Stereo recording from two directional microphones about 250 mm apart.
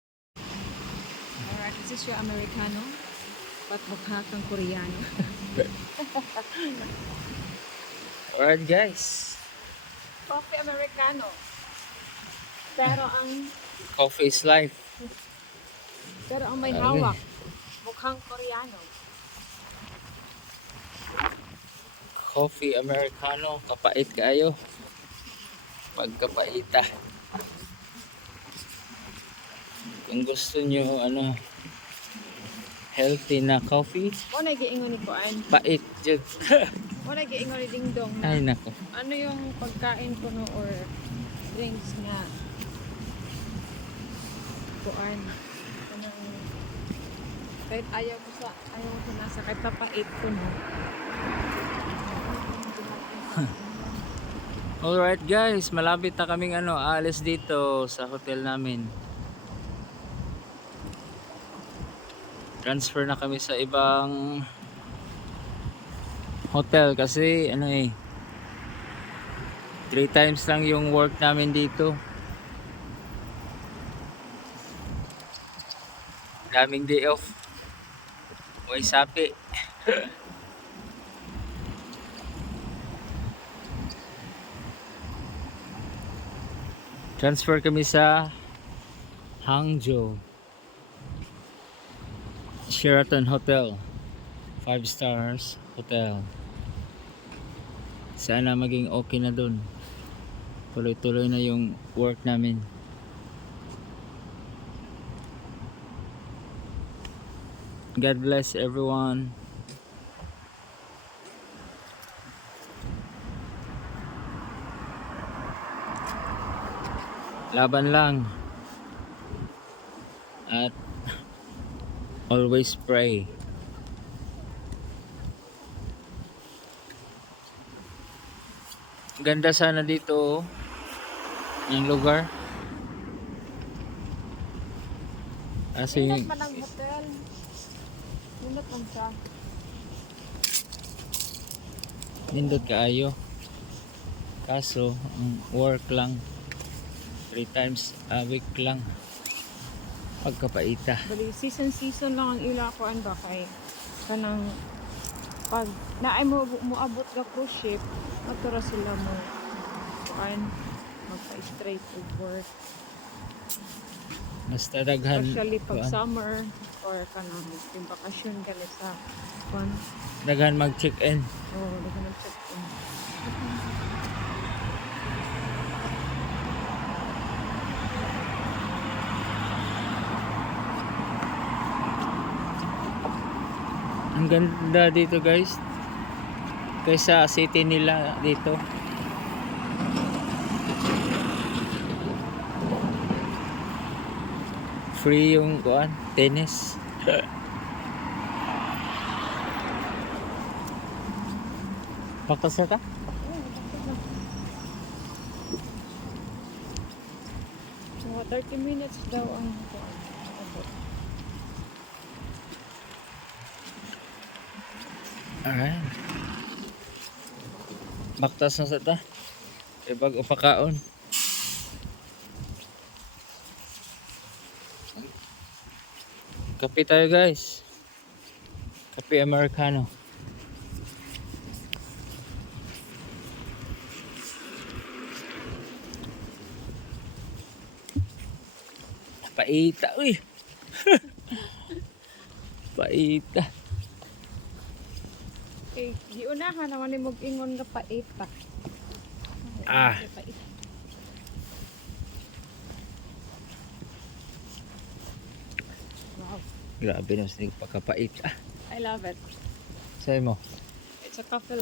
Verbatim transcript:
Alright, this is your Americano, but mukha kang Koreano. Alright guys. Coffee Americano. Pero ang... Coffee is life. Pero ang may hawak, mukhang Koreano. Coffee Americano, kapait kayo. Pagkapaita. Kung gusto nyo, ano, healthy na coffee. O, nag-iingon ni Kuan. Pait, jud. O, nag-iingon ni Ding Dong na. Ay, nako. Ano yung pagkain ko no, or drinks nga Kuan. Anong, kahit ayaw ko sa, ayaw ko nasa, kahit papait ko no. Alright guys, malapit na kaming ano, alis dito sa hotel namin. Transfer na kami sa ibang hotel kasi ano eh, three times lang yung work namin dito. Daming day off. Uy sapi. Transfer kami sa Hangzhou Sheraton Hotel, five stars hotel. Sana maging okay na dun. Tuloy-tuloy na yung work namin. God bless everyone. Laban lang. At always pray. Ganda sana dito yung lugar. Kasi Inat man ang hotel. Nindot man siya. Nindot kaayo. Kaso work lang. Three times a week lang. Pagkapaita. Bali, season season lang ang ila ko ba kay kanang pag naay mo moabot ga cruise ship, atara sila mo kuan magpa-straight to work. Basta daghan. Especially pag kuan. Summer or kanang yung bakasyon gali sa kuan. Daghan mag-check-in. Oh, daghan mag-check-in. Ang ganda dito guys kaysa city nila dito. Free yung kuan, tennis. Pakasya ka? So, thirty minutes daw ang kuan. Alright. Baktas na sa ta. Ibag upakaon. Kape tayo guys. Kape Americano. Paita. Uy. Paita. Eh, di unahan naman ni mag-ingon nga pait pa. Ah. Pait. Wow. Grabe na sinig pagkapait. Ah. I love it. Say mo. It's a coffee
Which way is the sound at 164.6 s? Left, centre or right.
Left.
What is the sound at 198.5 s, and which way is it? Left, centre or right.
Vehicle, centre.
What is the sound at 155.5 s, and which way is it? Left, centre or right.
Speech, centre.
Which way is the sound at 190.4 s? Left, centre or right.
Centre.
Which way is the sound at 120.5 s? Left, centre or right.
Centre.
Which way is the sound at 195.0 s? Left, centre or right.
Left.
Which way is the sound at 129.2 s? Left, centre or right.
Centre.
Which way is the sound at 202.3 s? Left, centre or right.
Left.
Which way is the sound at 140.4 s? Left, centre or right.
Right.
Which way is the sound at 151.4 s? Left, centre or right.
Centre.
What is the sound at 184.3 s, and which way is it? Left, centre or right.
Speech, left.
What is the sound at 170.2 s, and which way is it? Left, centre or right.
Speech, left.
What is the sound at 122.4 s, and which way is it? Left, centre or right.
Speech, centre.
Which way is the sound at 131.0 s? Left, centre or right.
Centre.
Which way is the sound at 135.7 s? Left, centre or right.
Centre.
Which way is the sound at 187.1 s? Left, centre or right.
Left.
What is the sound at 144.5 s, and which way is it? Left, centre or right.
Speech, left.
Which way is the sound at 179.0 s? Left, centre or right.
Centre.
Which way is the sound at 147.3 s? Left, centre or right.
Left.